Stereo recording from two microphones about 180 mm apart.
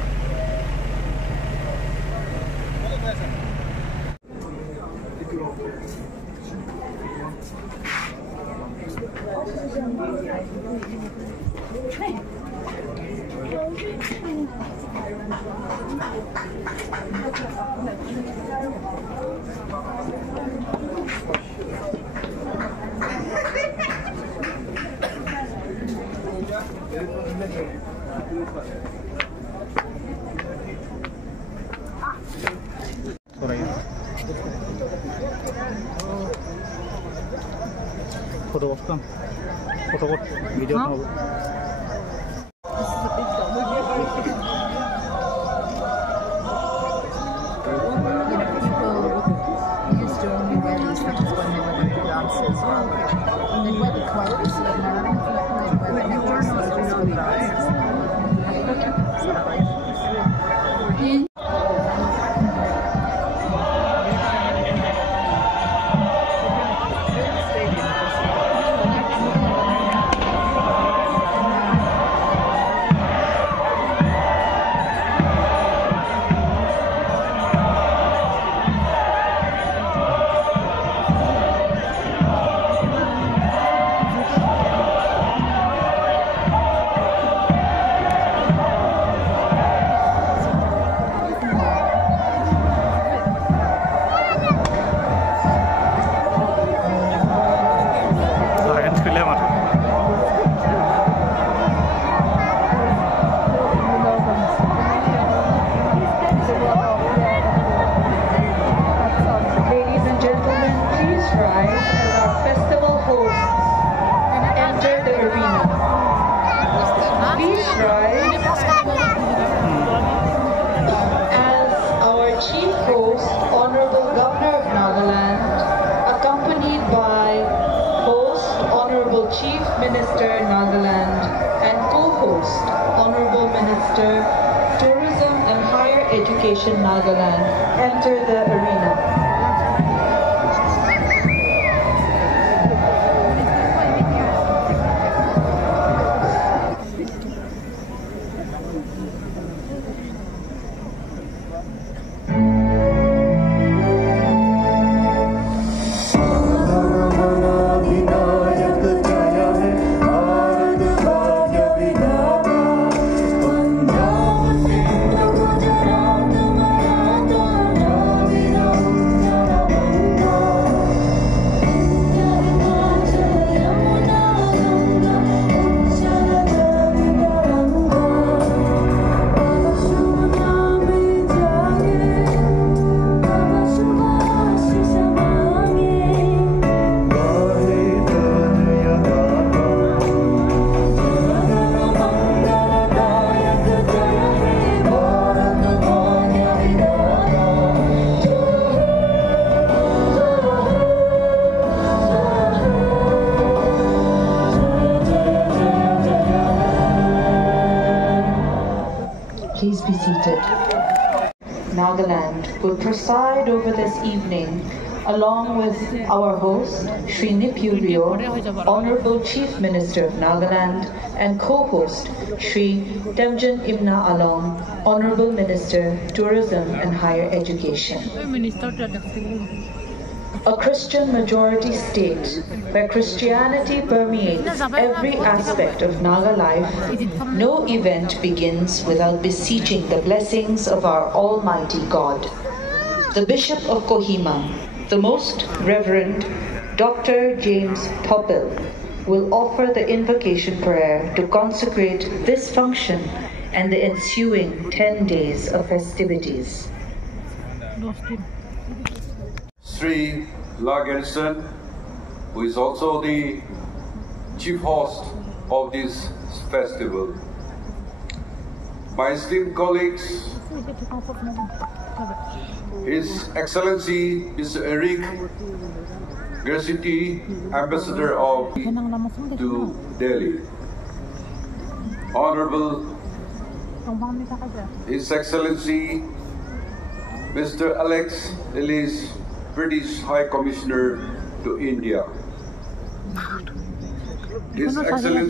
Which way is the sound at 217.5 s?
45° right (ahead or behind).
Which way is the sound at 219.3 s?
80° right.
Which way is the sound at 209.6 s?
20° right (ahead or behind).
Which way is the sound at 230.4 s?
90° right.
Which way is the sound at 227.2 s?
85° right.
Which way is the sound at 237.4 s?
70° right (ahead or behind).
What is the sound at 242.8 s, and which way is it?
A woman's voice, 35° right (ahead or behind).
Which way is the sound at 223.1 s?
90° right.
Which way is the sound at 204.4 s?
30° right (ahead or behind).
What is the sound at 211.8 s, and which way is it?
A man's voice, 55° right (ahead or behind).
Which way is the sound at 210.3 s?
55° left (ahead or behind).